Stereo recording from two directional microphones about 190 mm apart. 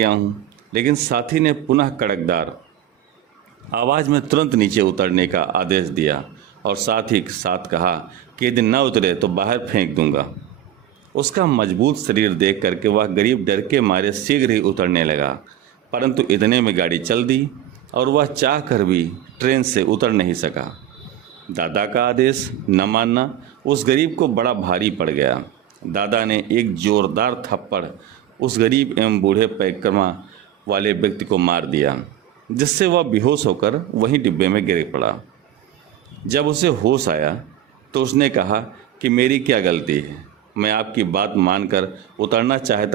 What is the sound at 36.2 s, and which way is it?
A man's voice, 55° right (ahead or behind).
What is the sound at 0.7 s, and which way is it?
Speech, 50° right (ahead or behind).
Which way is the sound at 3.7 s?
55° right (ahead or behind).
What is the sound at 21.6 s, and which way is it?
A man's voice, 50° right (ahead or behind).